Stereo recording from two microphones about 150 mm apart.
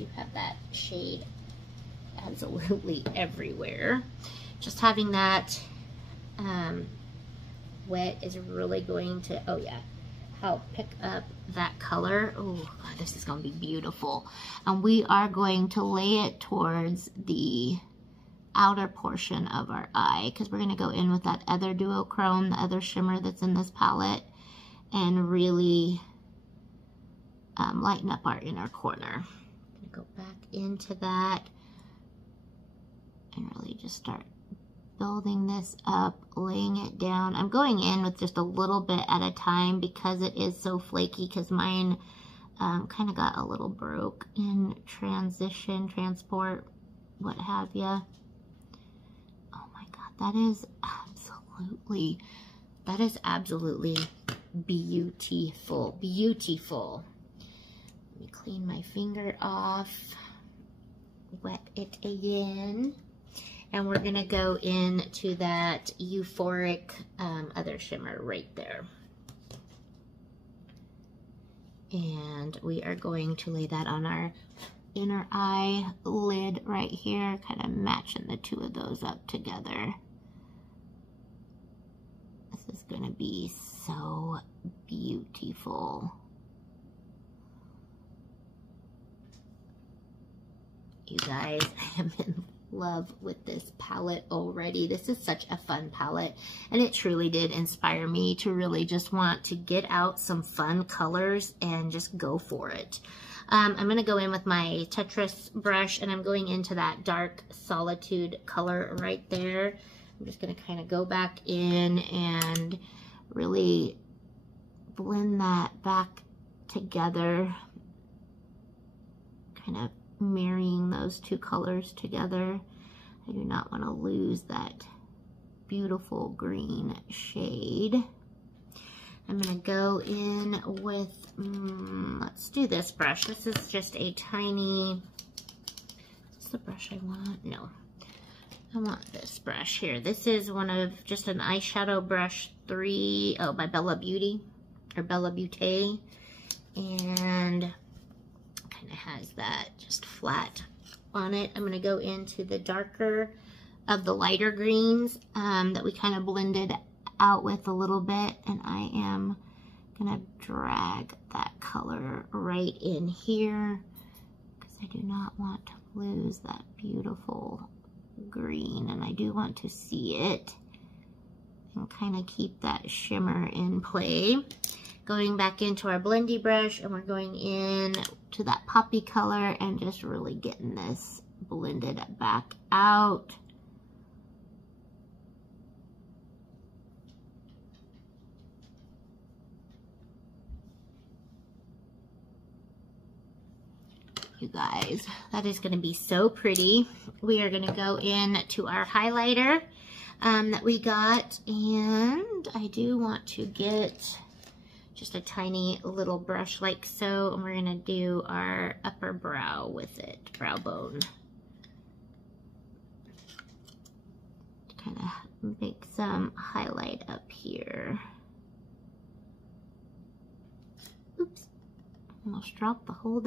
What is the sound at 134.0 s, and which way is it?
Speech, 15° left (ahead or behind).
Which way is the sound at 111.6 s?
5° left (ahead or behind).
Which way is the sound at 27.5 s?
5° left (ahead or behind).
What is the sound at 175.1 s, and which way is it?
Speech, 5° left (ahead or behind).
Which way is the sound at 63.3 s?
15° left (ahead or behind).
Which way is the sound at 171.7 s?
15° left (ahead or behind).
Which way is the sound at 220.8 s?
10° left (ahead or behind).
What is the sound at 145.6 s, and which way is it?
Speech, 15° left (ahead or behind).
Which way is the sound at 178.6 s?
10° left (ahead or behind).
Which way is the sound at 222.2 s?
5° left (ahead or behind).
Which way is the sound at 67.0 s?
5° right (ahead or behind).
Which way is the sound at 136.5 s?
Centre (ahead or behind).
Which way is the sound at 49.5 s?
10° left (ahead or behind).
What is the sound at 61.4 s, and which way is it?
Speech, 15° left (ahead or behind).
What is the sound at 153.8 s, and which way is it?
A woman's voice, 5° left (ahead or behind).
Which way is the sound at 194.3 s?
10° left (ahead or behind).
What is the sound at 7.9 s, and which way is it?
A woman's voice, 5° right (ahead or behind).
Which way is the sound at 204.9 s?
5° left (ahead or behind).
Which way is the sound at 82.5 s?
10° left (ahead or behind).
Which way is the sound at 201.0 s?
20° left (ahead or behind).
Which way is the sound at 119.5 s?
10° left (ahead or behind).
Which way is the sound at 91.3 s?
10° left (ahead or behind).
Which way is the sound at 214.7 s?
5° left (ahead or behind).